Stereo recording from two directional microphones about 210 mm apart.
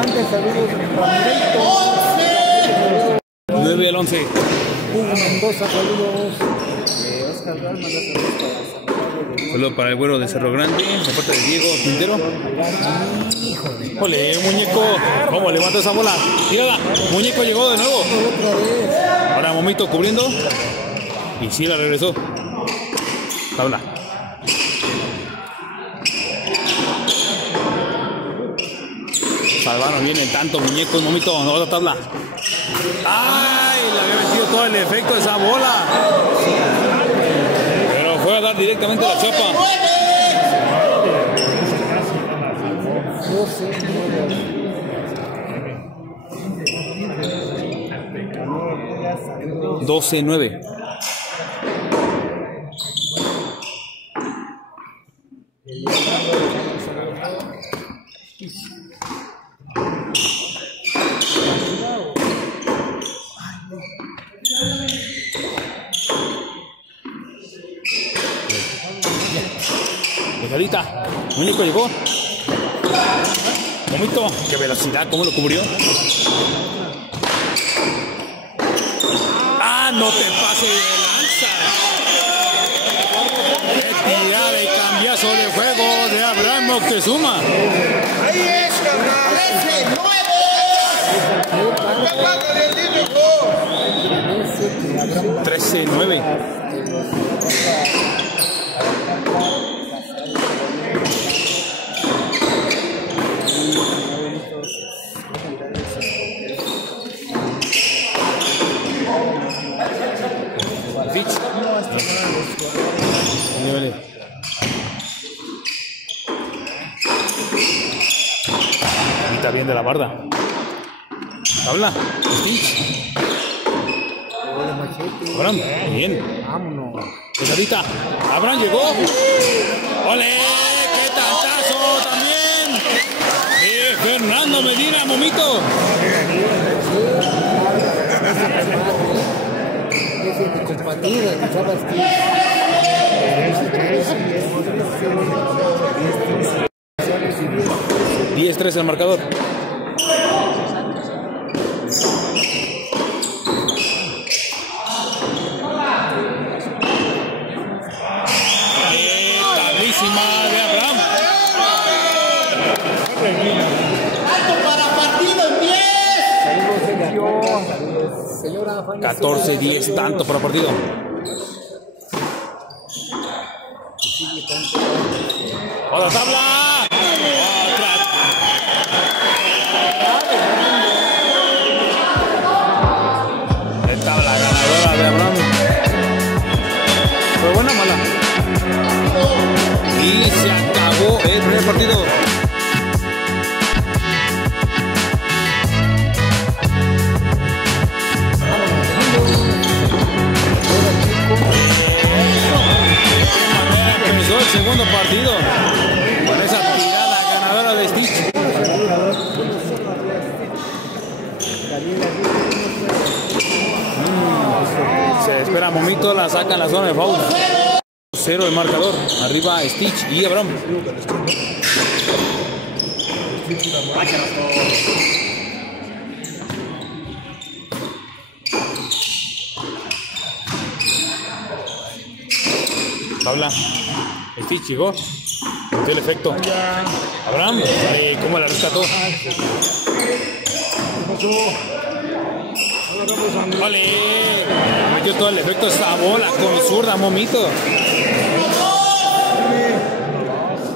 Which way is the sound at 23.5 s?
20° left (ahead or behind).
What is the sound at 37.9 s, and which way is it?
Speech, 30° left (ahead or behind).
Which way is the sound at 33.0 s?
20° left (ahead or behind).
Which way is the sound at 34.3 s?
10° left (ahead or behind).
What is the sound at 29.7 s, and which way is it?
Speech, 20° left (ahead or behind).